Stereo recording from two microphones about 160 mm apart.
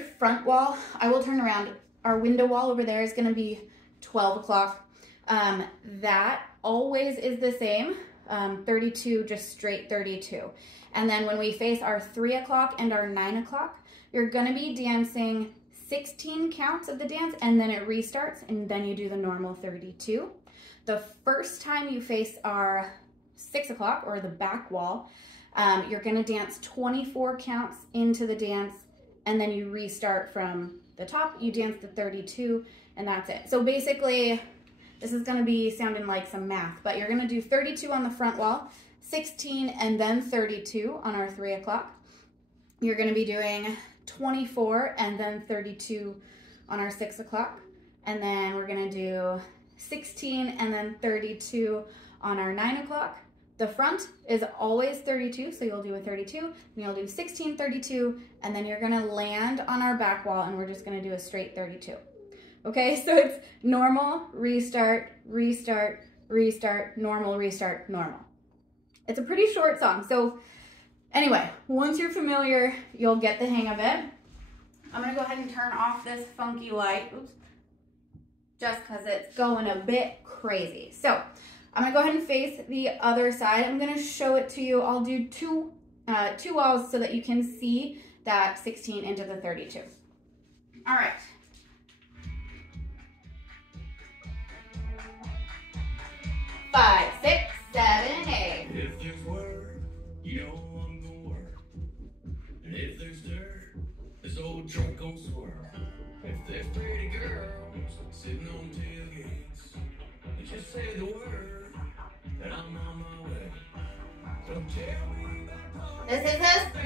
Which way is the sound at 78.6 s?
10° right (ahead or behind).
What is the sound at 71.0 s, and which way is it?
A woman's voice, 15° right (ahead or behind).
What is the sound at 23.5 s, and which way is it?
A woman's voice, 25° right (ahead or behind).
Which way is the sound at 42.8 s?
25° right (ahead or behind).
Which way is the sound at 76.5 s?
10° right (ahead or behind).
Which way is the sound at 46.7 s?
25° right (ahead or behind).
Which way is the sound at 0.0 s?
20° right (ahead or behind).